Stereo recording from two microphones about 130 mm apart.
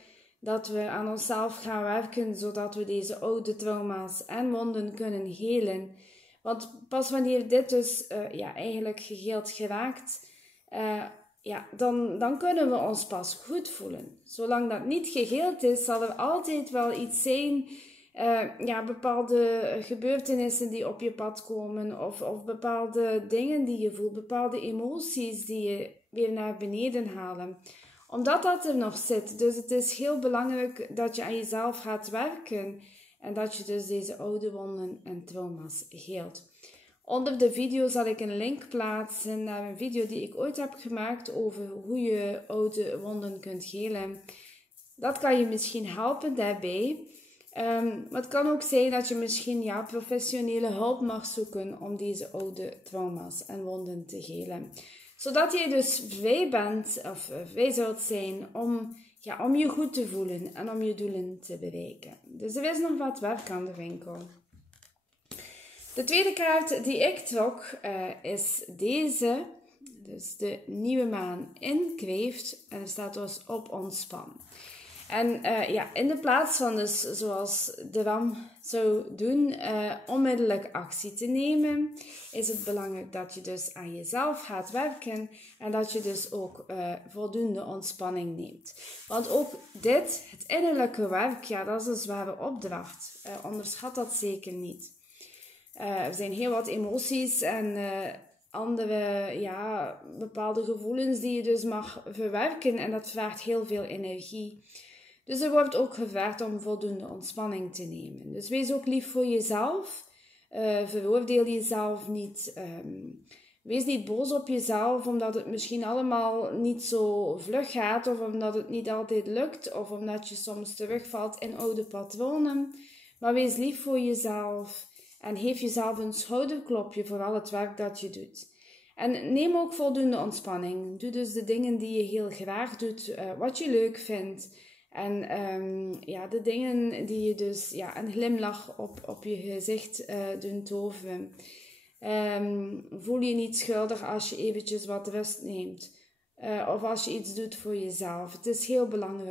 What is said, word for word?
dat we aan onszelf gaan werken, zodat we deze oude trauma's en wonden kunnen helen. Want pas wanneer dit dus uh, ja, eigenlijk geheeld geraakt, uh, ja, dan, dan kunnen we ons pas goed voelen. Zolang dat niet geheeld is, zal er altijd wel iets zijn, uh, ja, bepaalde gebeurtenissen die op je pad komen, of, of bepaalde dingen die je voelt, bepaalde emoties die je weer naar beneden halen. Omdat dat er nog zit. Dus het is heel belangrijk dat je aan jezelf gaat werken en dat je dus deze oude wonden en trauma's heelt. Onder de video zal ik een link plaatsen naar een video die ik ooit heb gemaakt over hoe je oude wonden kunt helen. Dat kan je misschien helpen daarbij. Um, maar het kan ook zijn dat je misschien ja, professionele hulp mag zoeken om deze oude trauma's en wonden te helen. Zodat je dus vrij bent, of vrij zult zijn, om, ja, om je goed te voelen en om je doelen te bereiken. Dus er is nog wat werk aan de winkel. De tweede kaart die ik trok uh, is deze. Dus de nieuwe maan in Kreeft. En er staat dus op ontspan. En uh, ja, in de plaats van dus zoals de ram zou doen, uh, onmiddellijk actie te nemen, is het belangrijk dat je dus aan jezelf gaat werken en dat je dus ook uh, voldoende ontspanning neemt. Want ook dit, het innerlijke werk, ja, dat is een zware opdracht. Uh, onderschat dat zeker niet. Uh, er zijn heel wat emoties en uh, andere ja, bepaalde gevoelens die je dus mag verwerken en dat vraagt heel veel energie. Dus er wordt ook gevraagd om voldoende ontspanning te nemen. Dus wees ook lief voor jezelf. Uh, veroordeel jezelf niet. Um, wees niet boos op jezelf omdat het misschien allemaal niet zo vlug gaat. Of omdat het niet altijd lukt. Of omdat je soms terugvalt in oude patronen. Maar wees lief voor jezelf. En geef jezelf een schouderklopje voor al het werk dat je doet. En neem ook voldoende ontspanning. Doe dus de dingen die je heel graag doet. Uh, wat je leuk vindt. En um, ja, de dingen die je dus ja, een glimlach op, op je gezicht uh, doen toveren. Um, voel je niet schuldig als je eventjes wat rust neemt. Uh, of als je iets doet voor jezelf. Het is heel belangrijk.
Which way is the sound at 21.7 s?
10° left (ahead or behind).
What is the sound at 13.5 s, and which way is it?
A woman's voice, centre (ahead or behind).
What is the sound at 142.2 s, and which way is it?
Speech, 10° left (ahead or behind).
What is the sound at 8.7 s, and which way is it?
A woman's voice, 10° left (ahead or behind).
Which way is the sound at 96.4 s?
5° left (ahead or behind).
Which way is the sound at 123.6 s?
5° left (ahead or behind).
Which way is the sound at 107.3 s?
10° left (ahead or behind).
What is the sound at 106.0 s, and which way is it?
Speech, 5° left (ahead or behind).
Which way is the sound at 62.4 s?
10° left (ahead or behind).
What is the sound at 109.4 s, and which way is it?
A woman's voice, 5° left (ahead or behind).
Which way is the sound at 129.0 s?
10° left (ahead or behind).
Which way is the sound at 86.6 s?
5° left (ahead or behind).